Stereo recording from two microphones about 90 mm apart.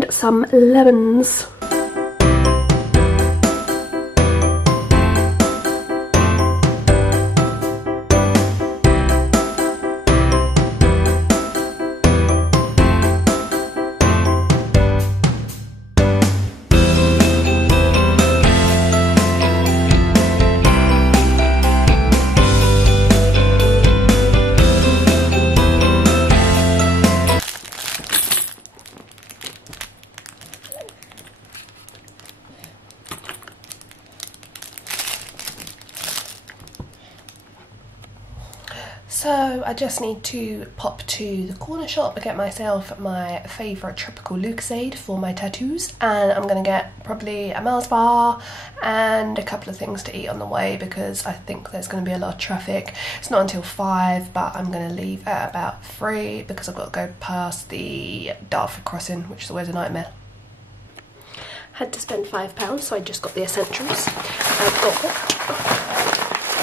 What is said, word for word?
some lemons. So I just need to pop to the corner shop and get myself my favourite tropical Lucozade for my tattoos, and I'm going to get probably a Mars bar and a couple of things to eat on the way because I think there's going to be a lot of traffic. It's not until five, but I'm going to leave at about three because I've got to go past the Dartford crossing, which is always a nightmare. Had to spend five pounds, so I just got the essentials. I've got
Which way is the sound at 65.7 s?
20° right (ahead or behind).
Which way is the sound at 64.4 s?
20° right (ahead or behind).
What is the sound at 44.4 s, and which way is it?
A woman's voice, centre (ahead or behind).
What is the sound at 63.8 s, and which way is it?
Speech, 25° right (ahead or behind).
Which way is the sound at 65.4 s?
20° left (ahead or behind).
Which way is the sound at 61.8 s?
15° left (ahead or behind).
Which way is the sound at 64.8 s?
20° left (ahead or behind).